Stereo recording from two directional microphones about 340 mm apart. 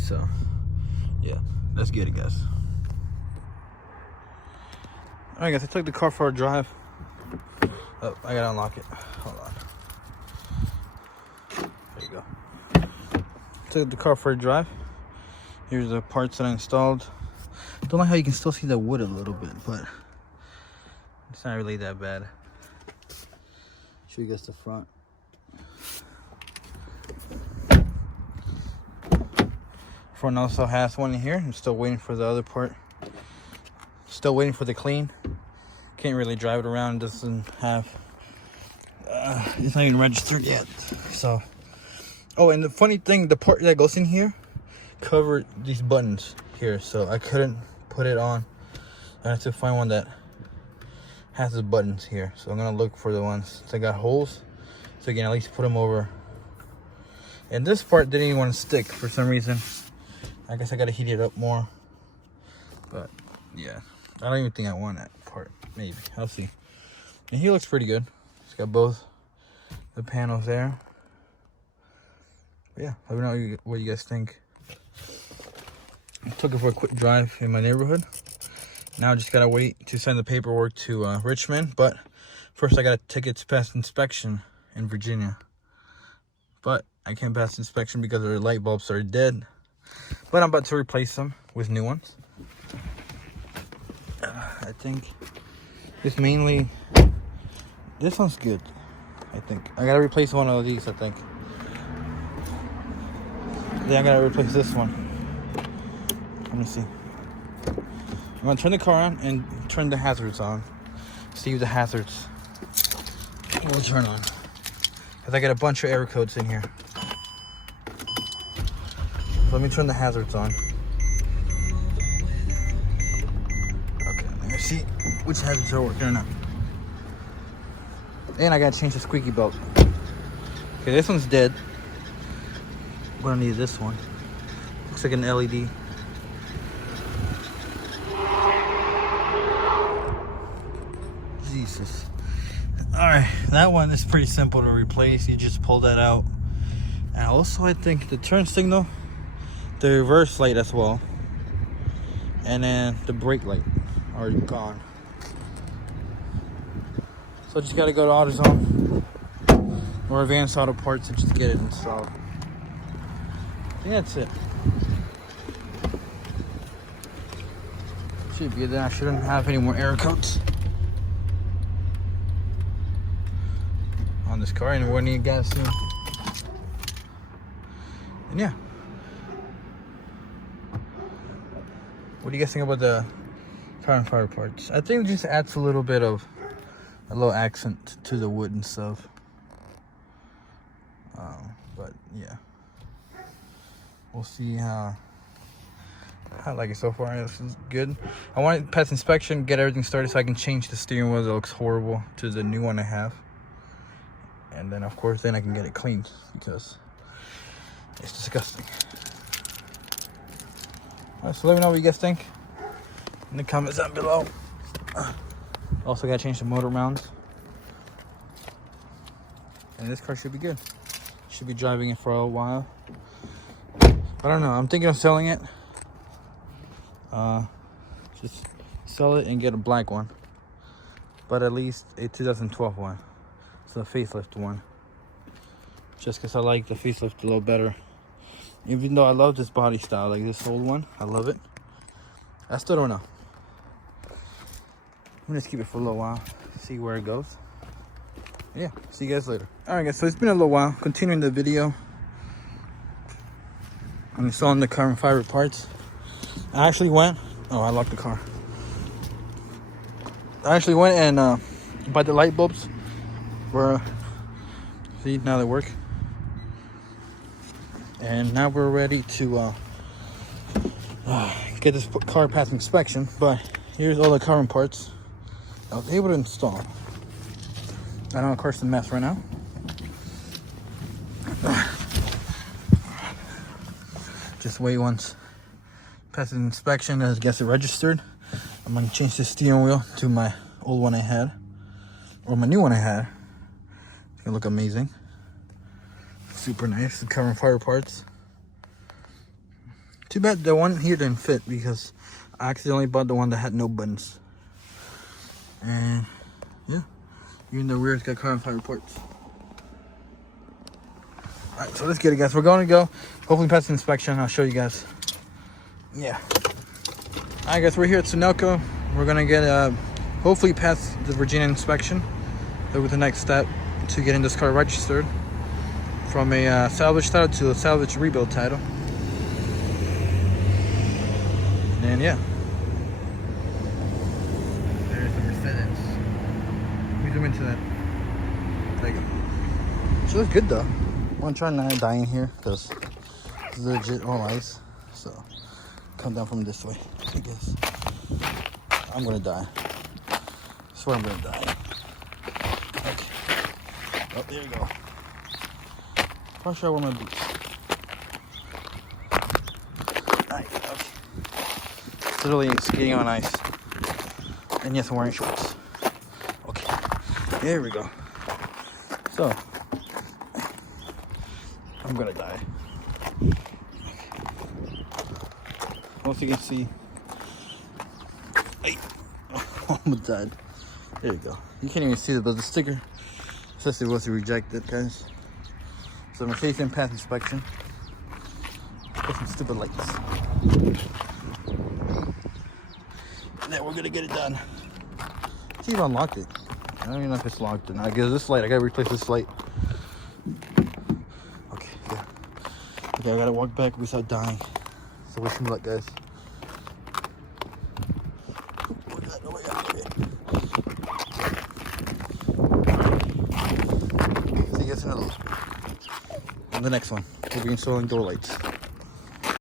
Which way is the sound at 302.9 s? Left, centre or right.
Centre.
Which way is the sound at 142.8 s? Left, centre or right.
Right.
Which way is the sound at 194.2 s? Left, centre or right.
Centre.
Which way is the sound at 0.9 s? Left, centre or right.
Right.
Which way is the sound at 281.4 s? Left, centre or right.
Centre.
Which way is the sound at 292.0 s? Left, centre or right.
Centre.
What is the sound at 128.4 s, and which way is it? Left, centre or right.
Speech, centre.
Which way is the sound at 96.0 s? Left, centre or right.
Right.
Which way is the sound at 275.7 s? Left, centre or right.
Centre.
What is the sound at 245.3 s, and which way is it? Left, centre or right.
Speech, centre.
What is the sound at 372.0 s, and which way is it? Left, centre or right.
Speech, centre.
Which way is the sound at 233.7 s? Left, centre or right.
Centre.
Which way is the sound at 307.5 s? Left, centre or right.
Centre.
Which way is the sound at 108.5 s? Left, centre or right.
Right.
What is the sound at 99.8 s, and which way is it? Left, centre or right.
Speech, centre.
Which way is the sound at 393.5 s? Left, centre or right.
Centre.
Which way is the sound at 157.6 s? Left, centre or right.
Centre.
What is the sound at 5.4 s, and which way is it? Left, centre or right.
A man's voice, centre.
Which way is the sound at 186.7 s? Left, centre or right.
Centre.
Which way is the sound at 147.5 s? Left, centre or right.
Right.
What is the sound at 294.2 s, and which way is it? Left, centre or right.
Speech, centre.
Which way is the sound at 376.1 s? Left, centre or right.
Centre.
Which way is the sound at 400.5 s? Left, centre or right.
Centre.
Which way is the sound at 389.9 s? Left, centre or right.
Centre.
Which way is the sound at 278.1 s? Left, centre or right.
Centre.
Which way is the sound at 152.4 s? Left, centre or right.
Centre.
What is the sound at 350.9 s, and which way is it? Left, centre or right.
Speech, centre.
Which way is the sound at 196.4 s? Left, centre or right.
Centre.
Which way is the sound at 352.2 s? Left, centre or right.
Centre.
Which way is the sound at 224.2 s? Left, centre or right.
Centre.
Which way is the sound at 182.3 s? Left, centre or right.
Centre.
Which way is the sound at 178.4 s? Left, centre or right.
Centre.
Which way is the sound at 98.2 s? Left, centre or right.
Right.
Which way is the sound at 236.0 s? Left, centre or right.
Centre.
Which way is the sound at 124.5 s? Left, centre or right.
Centre.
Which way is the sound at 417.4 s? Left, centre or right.
Centre.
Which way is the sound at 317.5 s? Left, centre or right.
Centre.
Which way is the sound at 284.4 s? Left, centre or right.
Centre.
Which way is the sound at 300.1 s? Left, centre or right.
Centre.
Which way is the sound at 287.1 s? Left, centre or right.
Centre.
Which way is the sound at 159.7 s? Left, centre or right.
Centre.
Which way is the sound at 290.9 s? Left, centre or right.
Right.